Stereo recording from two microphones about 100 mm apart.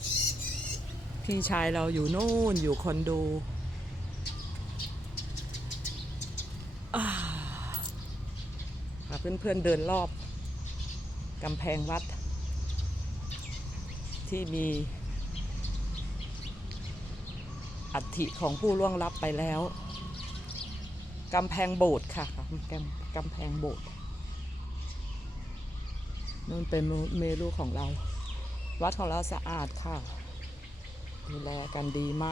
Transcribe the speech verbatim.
พี่ชายเราอยู่นู่นอยู่คอนโดพาเพื่อนๆเดินรอบกำแพงวัดที่มีอัฐิของผู้ล่วงลับไปแล้วกำแพงโบสถ์ค่ะกำแพงโบสถ์นู่นเป็นเมรุของเราวัดของเราสะอาดค่ะดูแลกันดีมาก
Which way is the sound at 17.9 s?
20° left (ahead or behind).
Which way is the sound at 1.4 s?
15° left (ahead or behind).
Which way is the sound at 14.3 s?
20° left (ahead or behind).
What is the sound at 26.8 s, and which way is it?
Speech, 50° left (ahead or behind).